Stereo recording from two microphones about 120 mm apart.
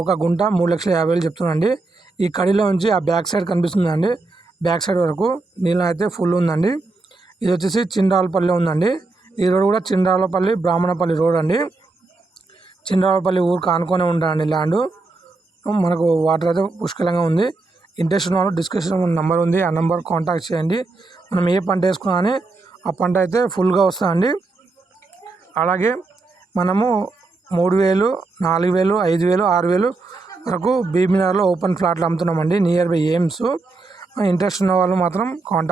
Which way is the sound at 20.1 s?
30° left (ahead or behind).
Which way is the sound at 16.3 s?
40° left (ahead or behind).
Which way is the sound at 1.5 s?
35° left (ahead or behind).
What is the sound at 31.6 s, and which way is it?
A man's voice, 30° left (ahead or behind).